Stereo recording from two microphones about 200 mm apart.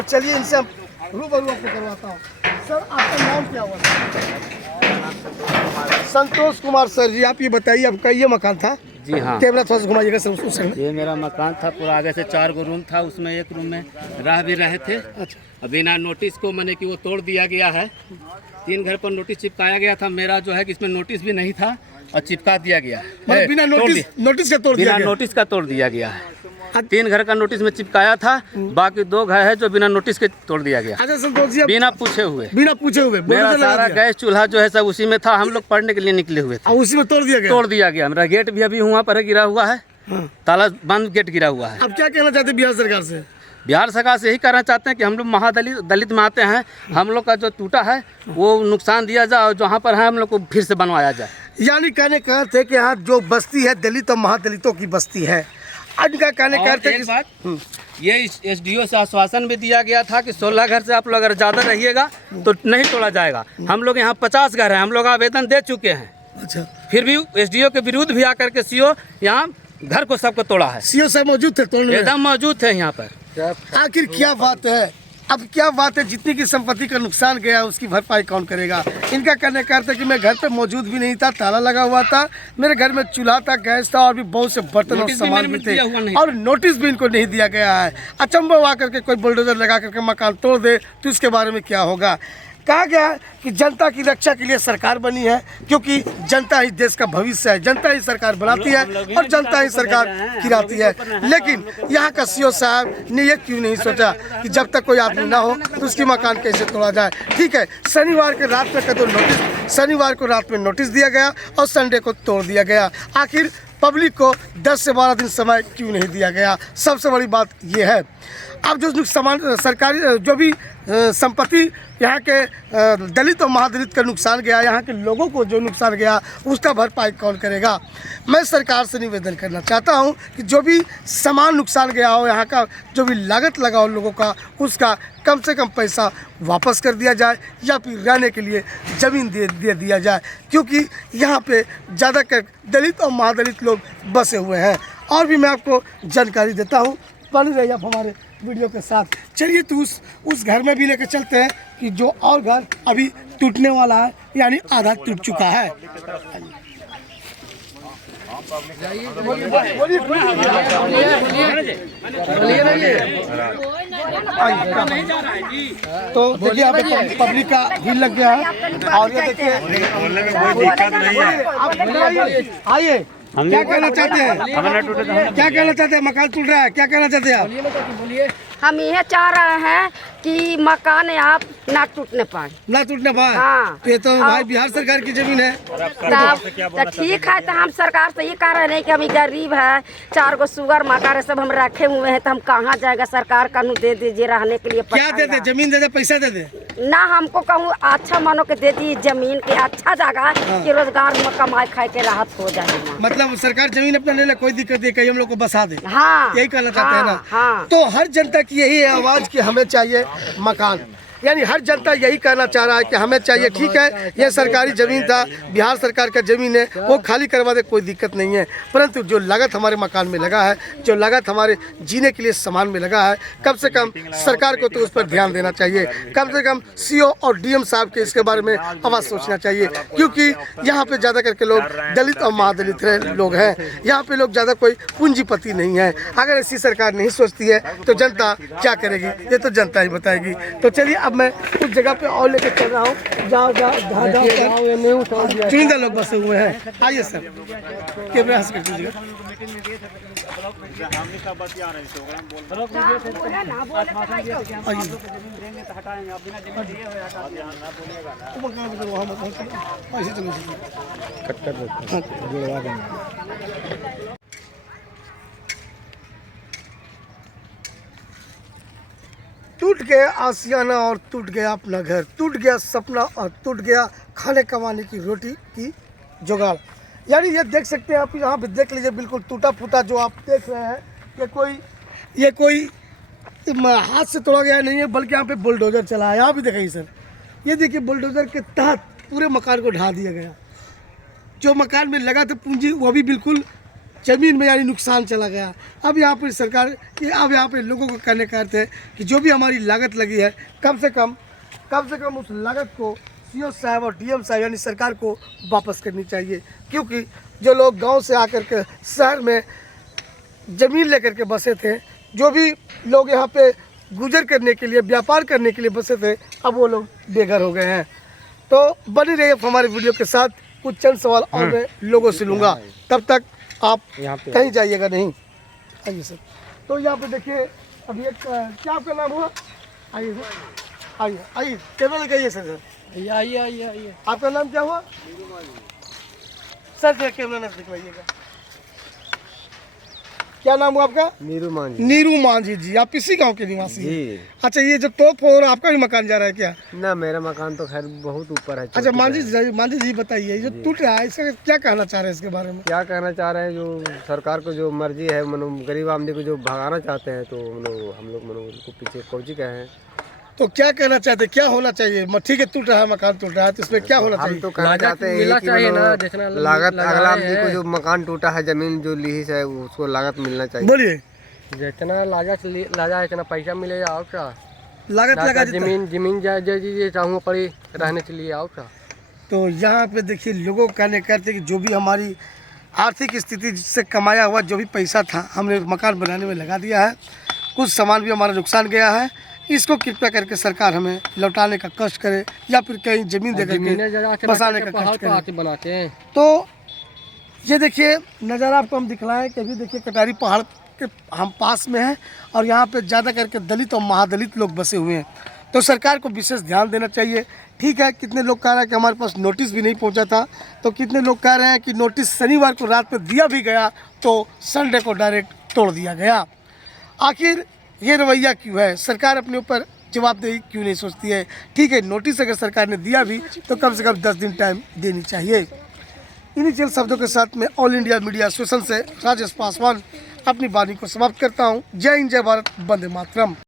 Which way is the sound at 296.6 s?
55° right (ahead or behind).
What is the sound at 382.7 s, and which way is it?
A man's voice, 5° right (ahead or behind).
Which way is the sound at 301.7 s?
Centre (ahead or behind).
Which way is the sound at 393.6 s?
50° left (ahead or behind).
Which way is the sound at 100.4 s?
Centre (ahead or behind).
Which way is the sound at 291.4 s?
60° right (ahead or behind).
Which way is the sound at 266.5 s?
55° right (ahead or behind).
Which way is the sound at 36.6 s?
55° left (ahead or behind).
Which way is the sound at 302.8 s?
25° left (ahead or behind).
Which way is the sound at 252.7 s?
50° left (ahead or behind).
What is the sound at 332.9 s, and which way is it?
Speech, 40° left (ahead or behind).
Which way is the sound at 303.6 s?
5° right (ahead or behind).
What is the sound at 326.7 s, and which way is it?
Speech, 25° right (ahead or behind).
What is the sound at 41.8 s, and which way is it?
A man's voice, 55° left (ahead or behind).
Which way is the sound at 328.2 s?
10° right (ahead or behind).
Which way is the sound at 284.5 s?
65° right (ahead or behind).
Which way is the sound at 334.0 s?
5° right (ahead or behind).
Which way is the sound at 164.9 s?
65° left (ahead or behind).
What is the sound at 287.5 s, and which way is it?
A man's voice, 55° right (ahead or behind).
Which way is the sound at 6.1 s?
10° left (ahead or behind).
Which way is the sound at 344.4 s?
60° right (ahead or behind).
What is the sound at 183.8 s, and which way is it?
Speech, 55° right (ahead or behind).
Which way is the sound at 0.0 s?
15° left (ahead or behind).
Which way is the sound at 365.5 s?
60° left (ahead or behind).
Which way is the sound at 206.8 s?
5° right (ahead or behind).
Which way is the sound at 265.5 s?
60° right (ahead or behind).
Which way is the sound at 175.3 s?
45° right (ahead or behind).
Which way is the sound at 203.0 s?
60° right (ahead or behind).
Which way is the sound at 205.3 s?
65° right (ahead or behind).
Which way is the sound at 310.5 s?
10° right (ahead or behind).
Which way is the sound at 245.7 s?
60° right (ahead or behind).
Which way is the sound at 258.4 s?
35° right (ahead or behind).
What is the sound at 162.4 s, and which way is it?
Speech, 55° right (ahead or behind).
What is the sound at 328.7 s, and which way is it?
Speech, 30° right (ahead or behind).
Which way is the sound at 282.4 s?
70° right (ahead or behind).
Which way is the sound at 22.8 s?
55° left (ahead or behind).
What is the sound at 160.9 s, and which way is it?
Chatter, 60° right (ahead or behind).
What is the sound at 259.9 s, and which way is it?
Speech, 60° right (ahead or behind).